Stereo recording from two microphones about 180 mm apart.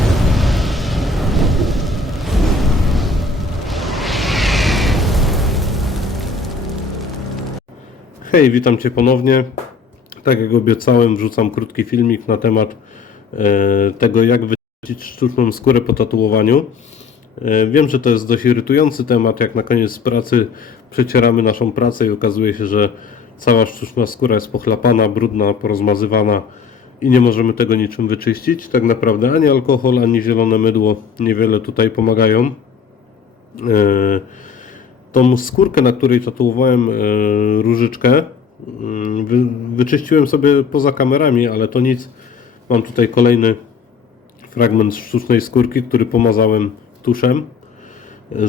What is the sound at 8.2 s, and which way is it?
Speech, 50° left (ahead or behind).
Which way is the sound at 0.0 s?
Centre (ahead or behind).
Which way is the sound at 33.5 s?
55° left (ahead or behind).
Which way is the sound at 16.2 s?
55° left (ahead or behind).